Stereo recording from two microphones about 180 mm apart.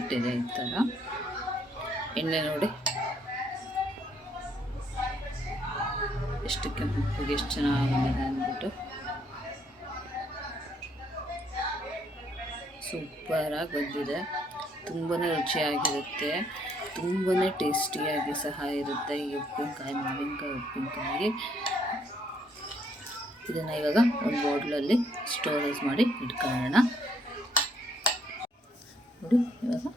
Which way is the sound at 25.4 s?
5° left (ahead or behind).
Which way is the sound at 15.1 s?
Centre (ahead or behind).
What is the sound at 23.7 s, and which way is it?
Speech, 5° left (ahead or behind).